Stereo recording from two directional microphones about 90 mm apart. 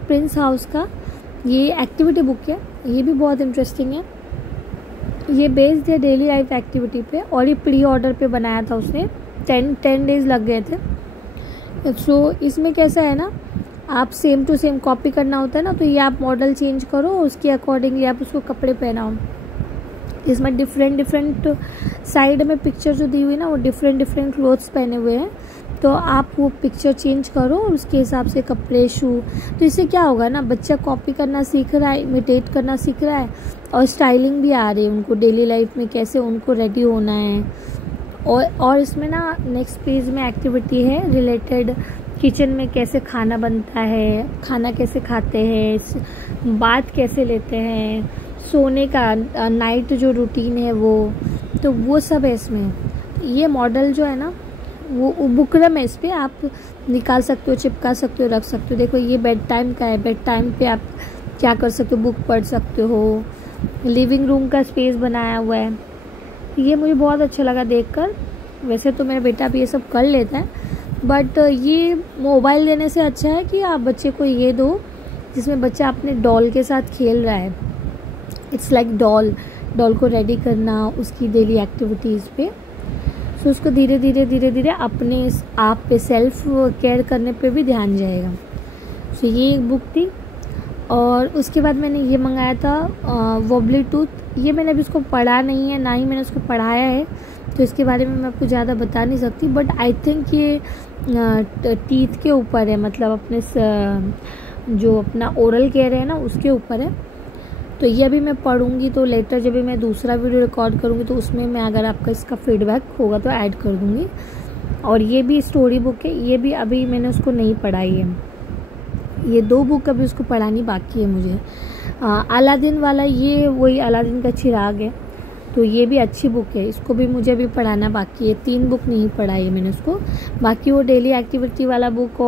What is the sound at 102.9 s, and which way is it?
A woman's voice, 20° left (ahead or behind).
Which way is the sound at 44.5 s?
40° left (ahead or behind).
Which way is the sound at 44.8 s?
25° left (ahead or behind).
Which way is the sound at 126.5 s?
35° left (ahead or behind).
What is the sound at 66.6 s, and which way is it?
A woman's voice, 20° left (ahead or behind).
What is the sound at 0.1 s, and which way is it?
A woman's voice, 30° left (ahead or behind).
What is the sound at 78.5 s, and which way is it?
Speech, 30° left (ahead or behind).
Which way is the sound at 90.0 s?
20° left (ahead or behind).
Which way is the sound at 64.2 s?
20° left (ahead or behind).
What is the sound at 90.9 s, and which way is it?
A woman's voice, 35° left (ahead or behind).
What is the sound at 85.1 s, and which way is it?
Speech, 30° left (ahead or behind).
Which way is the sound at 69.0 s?
35° left (ahead or behind).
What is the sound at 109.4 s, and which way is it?
A woman's voice, 20° left (ahead or behind).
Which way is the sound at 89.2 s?
40° left (ahead or behind).